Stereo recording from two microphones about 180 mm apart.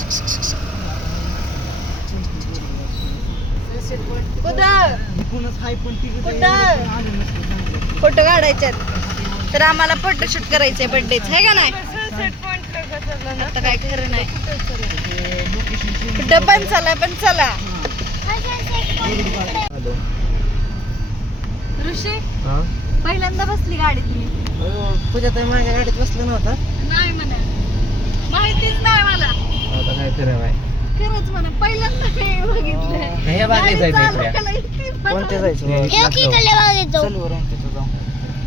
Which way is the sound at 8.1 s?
45° right (ahead or behind).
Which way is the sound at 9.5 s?
15° right (ahead or behind).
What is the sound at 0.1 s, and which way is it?
Vehicle, 45° right (ahead or behind).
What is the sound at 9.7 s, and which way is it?
Speech, 5° right (ahead or behind).